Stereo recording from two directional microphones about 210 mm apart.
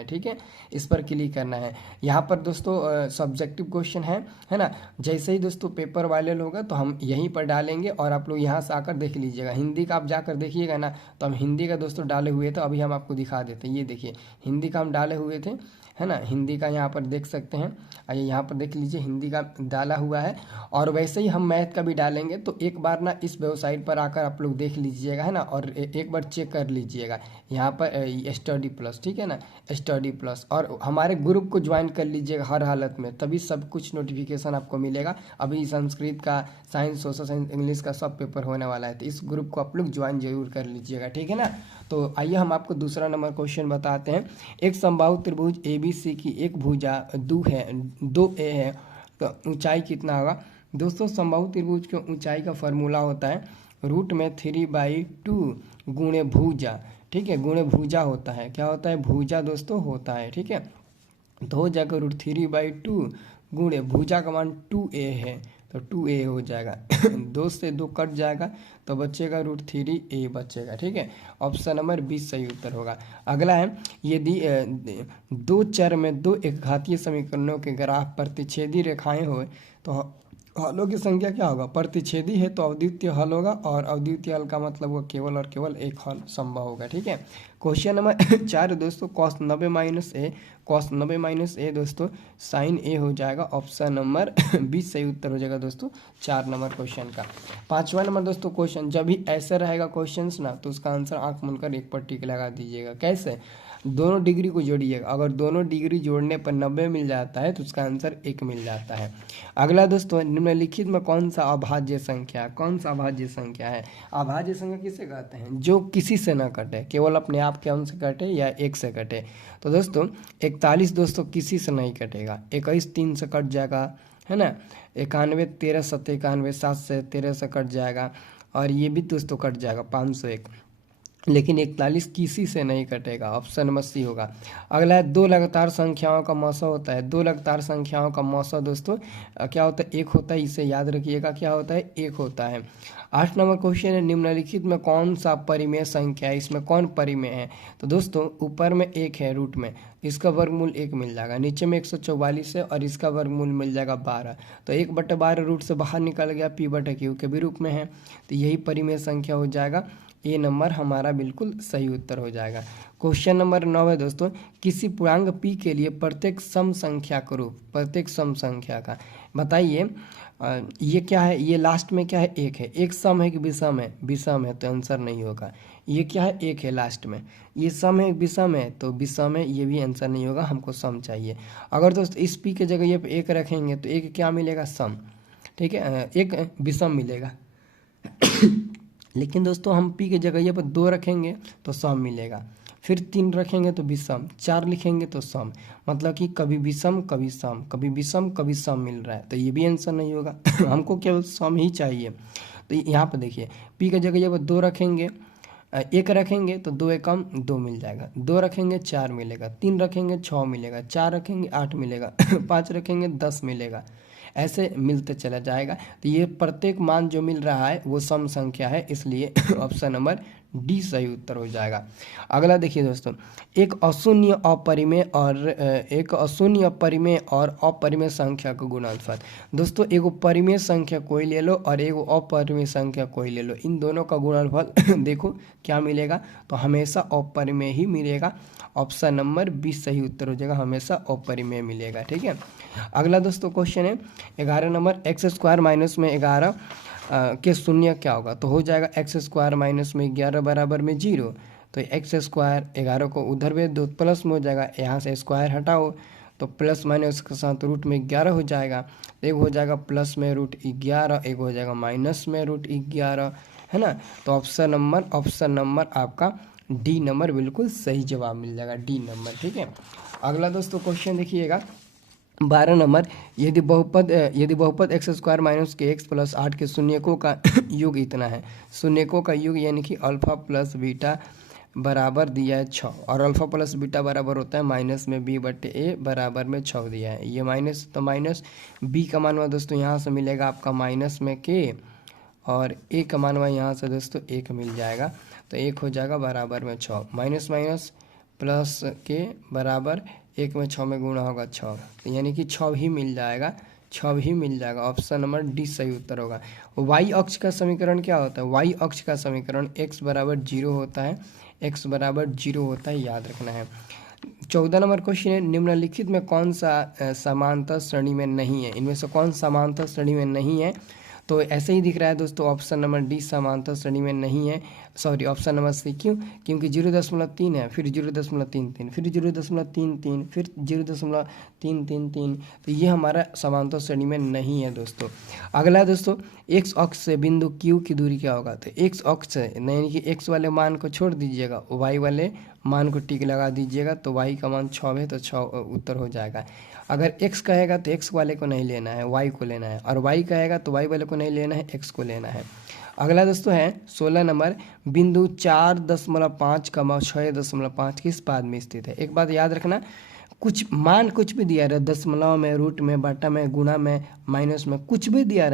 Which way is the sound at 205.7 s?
40° right (ahead or behind).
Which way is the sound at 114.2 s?
10° right (ahead or behind).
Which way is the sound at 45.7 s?
30° right (ahead or behind).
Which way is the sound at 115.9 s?
45° right (ahead or behind).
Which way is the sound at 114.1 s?
20° right (ahead or behind).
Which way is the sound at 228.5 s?
40° right (ahead or behind).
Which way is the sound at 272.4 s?
45° right (ahead or behind).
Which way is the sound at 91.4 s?
35° right (ahead or behind).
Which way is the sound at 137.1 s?
40° right (ahead or behind).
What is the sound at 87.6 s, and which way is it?
Speech, 35° right (ahead or behind).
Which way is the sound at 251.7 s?
40° right (ahead or behind).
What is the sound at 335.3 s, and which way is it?
Speech, 40° right (ahead or behind).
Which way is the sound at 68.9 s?
30° right (ahead or behind).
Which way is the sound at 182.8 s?
40° right (ahead or behind).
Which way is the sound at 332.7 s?
40° right (ahead or behind).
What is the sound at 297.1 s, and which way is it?
Speech, 40° right (ahead or behind).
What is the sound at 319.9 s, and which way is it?
Speech, 45° right (ahead or behind).